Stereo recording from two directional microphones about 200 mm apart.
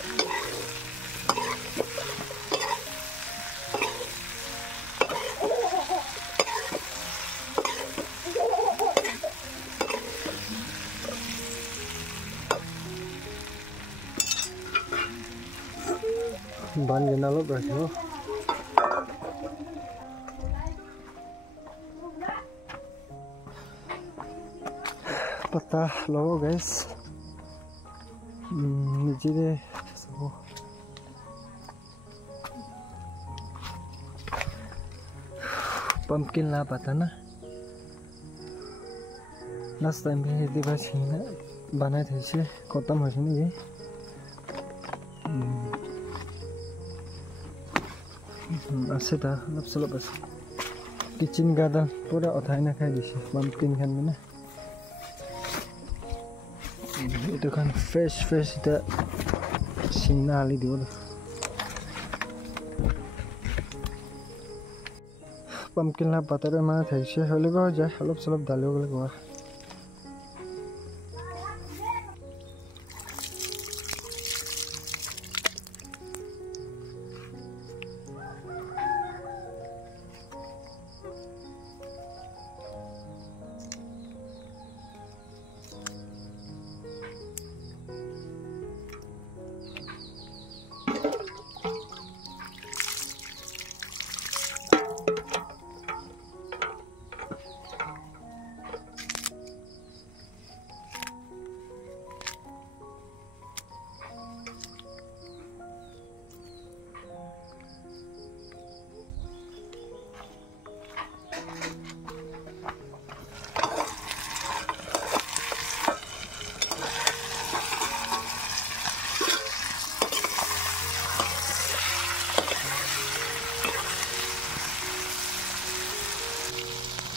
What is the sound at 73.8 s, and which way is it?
Water, 15° left (ahead or behind).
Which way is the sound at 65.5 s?
5° left (ahead or behind).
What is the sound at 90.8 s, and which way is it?
Music, 30° right (ahead or behind).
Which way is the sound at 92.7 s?
10° left (ahead or behind).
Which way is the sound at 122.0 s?
Centre (ahead or behind).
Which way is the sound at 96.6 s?
30° right (ahead or behind).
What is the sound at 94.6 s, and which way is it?
Music, 30° right (ahead or behind).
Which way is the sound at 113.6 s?
Centre (ahead or behind).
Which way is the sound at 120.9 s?
15° left (ahead or behind).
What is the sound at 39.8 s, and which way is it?
Speech, 15° left (ahead or behind).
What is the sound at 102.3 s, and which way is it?
Music, 5° left (ahead or behind).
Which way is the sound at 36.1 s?
5° left (ahead or behind).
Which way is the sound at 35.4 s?
10° left (ahead or behind).